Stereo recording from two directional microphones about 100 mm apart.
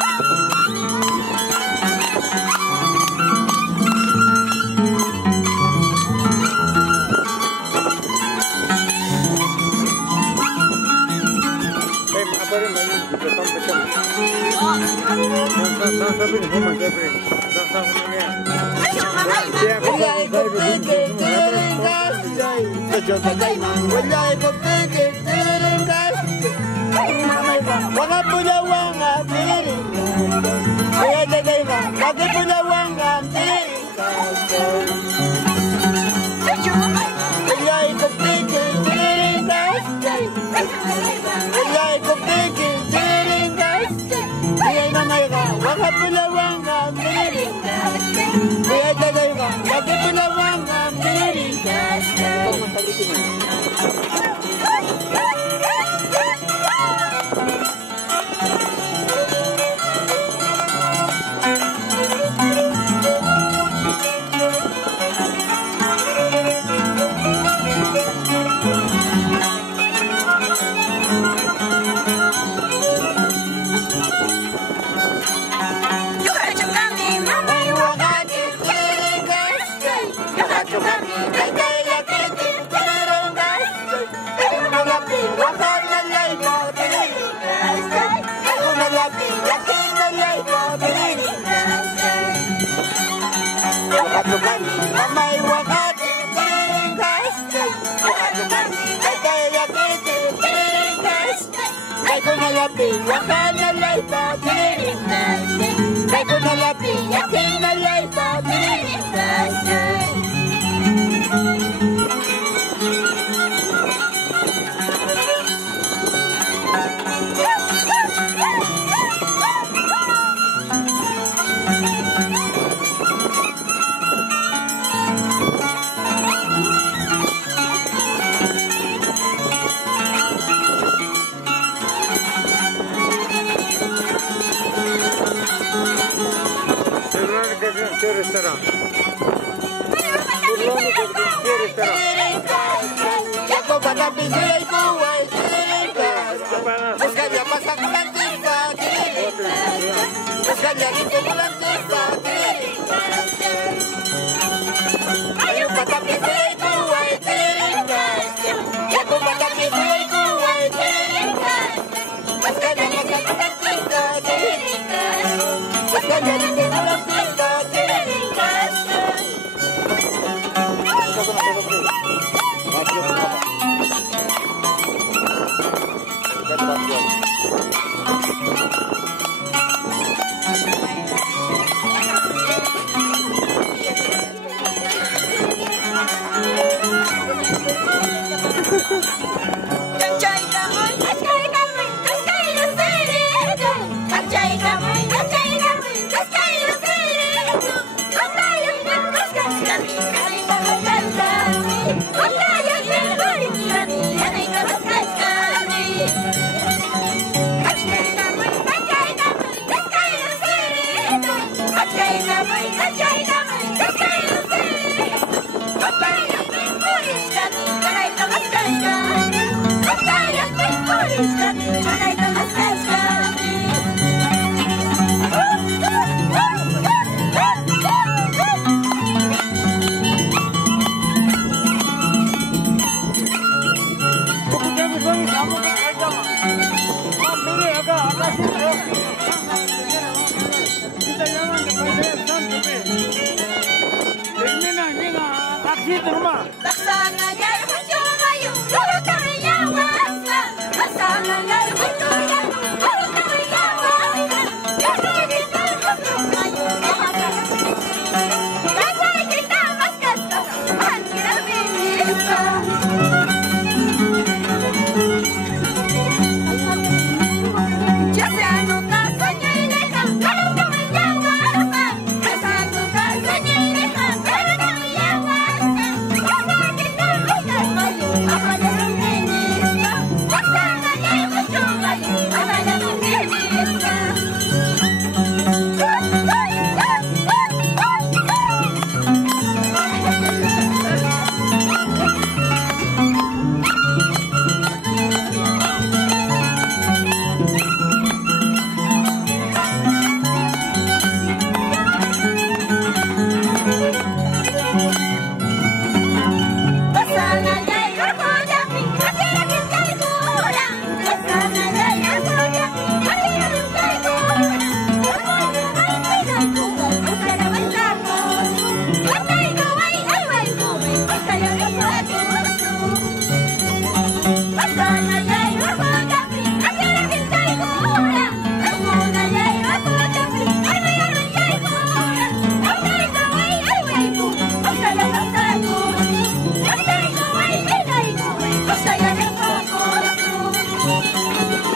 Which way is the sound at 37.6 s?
55° left (ahead or behind).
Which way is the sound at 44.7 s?
45° left (ahead or behind).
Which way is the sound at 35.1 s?
20° right (ahead or behind).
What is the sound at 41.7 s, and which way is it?
Music, 45° left (ahead or behind).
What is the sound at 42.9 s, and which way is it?
Jingle bell, 50° left (ahead or behind).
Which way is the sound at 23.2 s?
50° left (ahead or behind).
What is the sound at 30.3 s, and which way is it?
Music, 20° right (ahead or behind).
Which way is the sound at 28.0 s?
50° left (ahead or behind).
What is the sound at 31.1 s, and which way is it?
Music, 50° left (ahead or behind).